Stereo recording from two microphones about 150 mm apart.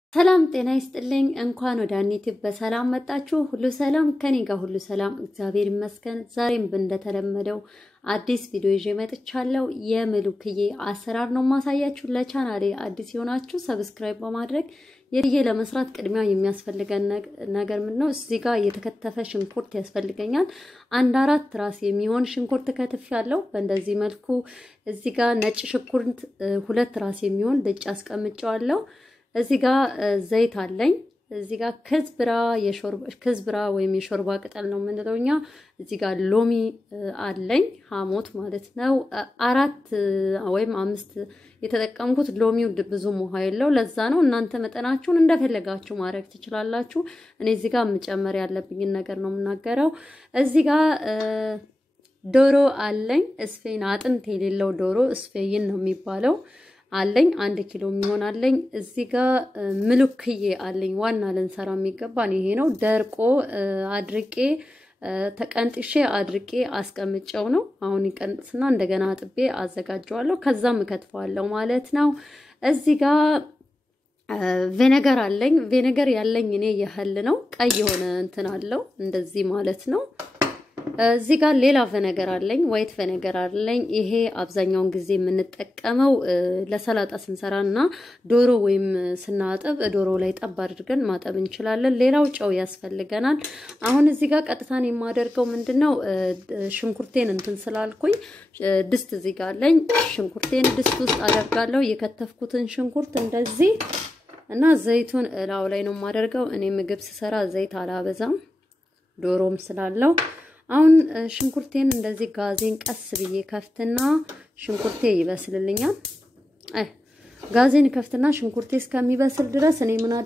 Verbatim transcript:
ሰላም ጤና ይስጥልኝ እንኳን ወደ አኒት በሰላም መጣችሁ ሁሉ ሰላም ከኔ ጋር ሁሉ ሰላም እግዚአብሔር ይመስገን ዛሬም እንደተለመደው አዲስ ቪዲዮ ይዤ መጥቻለሁ የምሉክዬ አሰራር ነው ማሳያችሁ ለቻናሌ አዲስ ይሆናችሁ ሰብስክራይብ በማድረግ የሪየ ለመስራት ቅድሚያ የሚያስፈልገን ነገር ምን ነው እዚህ ጋር የተከተፈ ሽንኩርት ያስፈልገኛል አንድ አራት ራስ የሚሆን ሽንኩርት ከተፍ ያለው በእንደዚህ መልኩ እዚህ ጋር ነጭ ሽንኩርት ሁለት ራስ የሚሆን ደጭ አስቀምጫለሁ እዚህ ጋር ዘይት አለኝ እዚህ ጋር ከዝብራ የሾርባ ከዝብራ ወይም የሾርባ ቅጠል ነው ምንለውኛ እዚህ ጋር ሎሚ አለኝ ሐሞት ማለት ነው አራት ወይም አምስት የተጠቀምኩት ሎሚው ብዙ ውሃ የለው ለዛ ነው እናንተ መጠናችሁን እንደፈለጋችሁ ማድረግ ትችላላችሁ እኔ እዚህ ጋር መጨመር ያለብኝ ነገር ነው ምናገረው እዚህ ጋር ዶሮ አለኝ እስፌን አጥንት የሌለው ዶሮ እስፌይን ነው የሚባለው አለኝ አንድ ኪሎ የሚሆን አለኝ እዚህ ጋር ምሉክዬ አለኝ ዋና ለንሰራ የሚገባን ይሄ ነው ደርቆ አድርቄ ተቀንጥሼ አድርቄ አስቀምጨው ነው አሁን ይቀንጥስና እንደገና አጥቤ አዘጋጀዋለሁ ከዛም ከተፋለሁ ማለት ነው እዚህ ጋር ቪኔጋር አለኝ ቪኔጋር ያለኝ እኔ የህል ነው ቀይ ሆነ እንትን አለው እንደዚህ ማለት ነው እዚህ ጋር ሌላ ቪኔጋር አለኝ ዋይት ቪኔጋር አለኝ ይሄ አብዛኛውን ጊዜ የምንጠቀመው ለሰላጣ ስንሰራና ዶሮ ወይም ስናጠብ ዶሮ ላይ ጠብ አድርገን ማጠብ እንችላለን ሌላው ጨው ያስፈልገናል አሁን እዚህ ጋር ቀጥታን የማደርገው ምንድነው ሽንኩርቴን እንትን ስላልኩኝ ድስት እዚህ ጋር አለኝ ሽንኩርቴን ድስት ውስጥ አደርጋለሁ የከተፍኩትን ሽንኩርት እንደዚህ እና ዘይቱን ላው ላይ ነው ማደርገው እኔ ምግብ ስሰራ ዘይት አላበዛም ዶሮም ስላለው አሁን ሽንኩርቴን እንደዚህ ጋዜን ቀስ ብዬ ከፍትና ሽንኩርቴ ይበስልልኛል አይ ጋዜን ከፍትና ሽንኩርቴ እስከሚበስል ድረስ እኔ ምን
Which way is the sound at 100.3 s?
5° left (ahead or behind).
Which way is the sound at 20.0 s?
Centre (ahead or behind).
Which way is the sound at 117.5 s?
5° right (ahead or behind).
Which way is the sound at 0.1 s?
5° left (ahead or behind).